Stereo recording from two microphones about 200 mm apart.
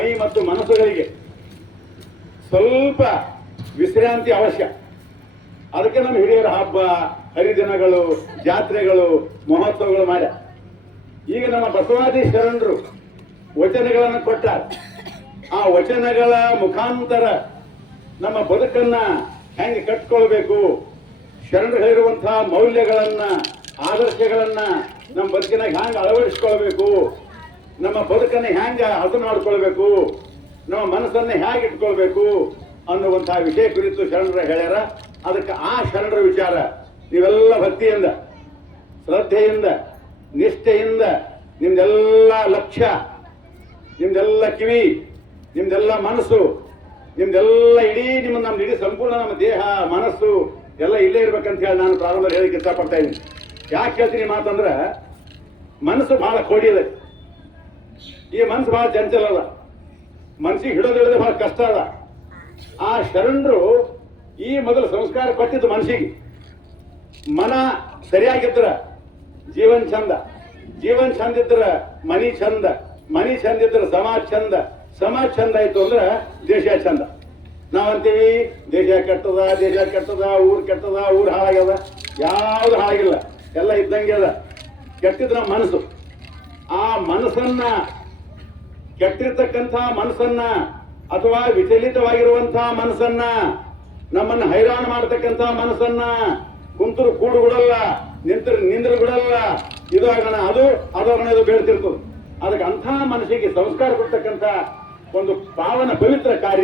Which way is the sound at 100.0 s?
Centre (ahead or behind).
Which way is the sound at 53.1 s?
50° right (ahead or behind).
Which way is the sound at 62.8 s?
Centre (ahead or behind).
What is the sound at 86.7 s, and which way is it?
A man's voice, centre (ahead or behind).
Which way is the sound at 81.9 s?
45° right (ahead or behind).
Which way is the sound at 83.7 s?
Centre (ahead or behind).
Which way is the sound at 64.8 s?
Centre (ahead or behind).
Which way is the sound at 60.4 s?
Centre (ahead or behind).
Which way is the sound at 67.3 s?
Centre (ahead or behind).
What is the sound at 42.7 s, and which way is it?
A woman's voice, centre (ahead or behind).